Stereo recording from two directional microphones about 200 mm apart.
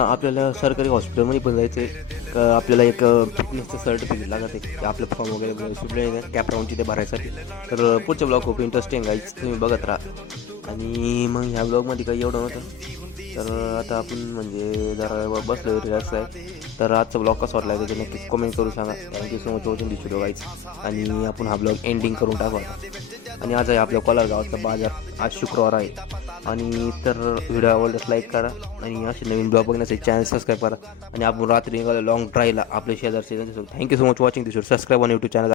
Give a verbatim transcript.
आपल्याला सरकारी हॉस्पिटलमध्ये पण जायचं आहे. आपल्याला एक फिटनेसचं सर्टिफिकेट लागत आहे, आपलं फॉर्म वगैरे सुटले कॅप राऊंडची ते भरायसाठी. तर पुढच्या ब्लॉग खूप इंटरेस्टिंग आहे, तुम्ही बघत राहा. आणि मग ह्या ब्लॉगमध्ये काही एवढं नव्हतं. तर आता आपण म्हणजे जरा बसलो रिलॅक्स आहे. तर आजचा ब्लॉग कसा वाटला ते नक्कीच कमेंट करून सांगा. थँक्यू सो मच वॉचिंग दिस व्हिडिओ गाईज. आणि आपण हा ब्लॉग एंडिंग करून टाकू आता. आणि आज आहे आपल्या कोलार गावाचा बाजार, आज शुक्रवार आहे. आणि तर व्हिडिओ आवडल्यास लाईक करा आणि असे नवीन ब्लॉग बघण्यासाठी चॅनल सबस्क्राईब करा. आणि आपण रात्री निघालो लॉंग ड्राईव्हला आपल्या शेजारचे. Thank you so much watching this video. Subscribe on YouTube channel.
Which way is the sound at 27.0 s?
35° left (ahead or behind).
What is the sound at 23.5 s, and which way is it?
A man's voice, 35° left (ahead or behind).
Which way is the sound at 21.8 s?
40° left (ahead or behind).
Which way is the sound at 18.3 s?
35° left (ahead or behind).